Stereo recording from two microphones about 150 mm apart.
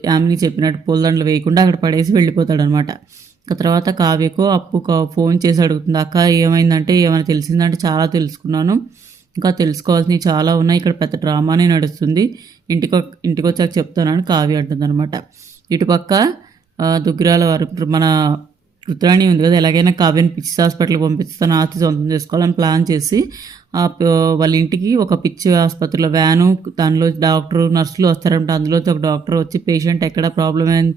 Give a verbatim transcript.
యామిని చెప్పినట్టు పూలదండలు వేయకుండా అక్కడ పడేసి వెళ్ళిపోతాడు అనమాట. తర్వాత కావ్యకు అప్పు ఫోన్ చేసి అడుగుతుంది, అక్క ఏమైందంటే ఏమైనా తెలిసిందంటే చాలా తెలుసుకున్నాను, ఇంకా తెలుసుకోవాల్సినవి చాలా ఉన్నాయి, ఇక్కడ పెద్ద డ్రామానే నడుస్తుంది, ఇంటికి ఇంటికి వచ్చాక చెప్తానని కావ్య అంటుంది అనమాట. ఇటుపక్క దుగ్గిరాల వారు మన రుద్రాణి ఉంది కదా, ఎలాగైనా కావ్యని పిచ్చి హాస్పిటల్కి పంపిస్తాను, ఆస్తి సొంతం చేసుకోవాలని ప్లాన్ చేసి వాళ్ళ ఇంటికి ఒక పిచ్చి ఆసుపత్రిలో వ్యాను, దానిలో డాక్టరు నర్సులు వస్తారంట. అందులో ఒక డాక్టర్ వచ్చి పేషెంట్ ఎక్కడ ప్రాబ్లం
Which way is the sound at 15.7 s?
25° right (ahead or behind).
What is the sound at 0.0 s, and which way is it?
Speech, 25° right (ahead or behind).